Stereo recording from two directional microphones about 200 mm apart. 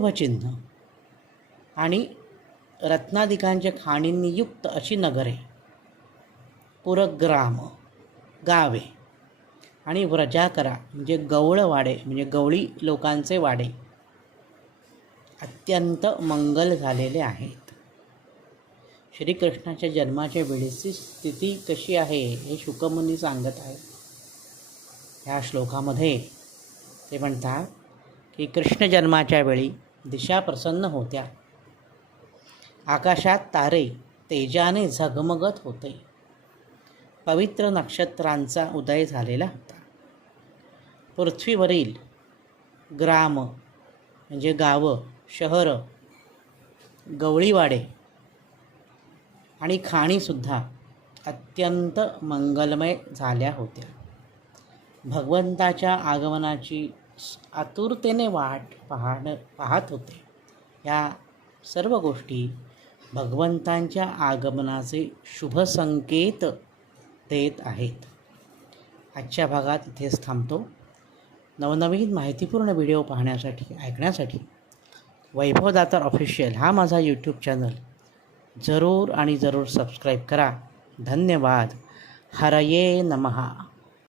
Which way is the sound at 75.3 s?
40° right (ahead or behind).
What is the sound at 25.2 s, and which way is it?
A woman's voice, 30° right (ahead or behind).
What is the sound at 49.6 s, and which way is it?
A man's voice, 30° right (ahead or behind).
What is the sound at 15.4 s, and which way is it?
Speech, 30° right (ahead or behind).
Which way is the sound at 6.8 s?
30° right (ahead or behind).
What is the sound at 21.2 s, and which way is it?
Speech, 25° right (ahead or behind).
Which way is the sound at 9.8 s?
30° right (ahead or behind).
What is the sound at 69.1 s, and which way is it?
Speech, 35° right (ahead or behind).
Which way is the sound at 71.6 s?
30° right (ahead or behind).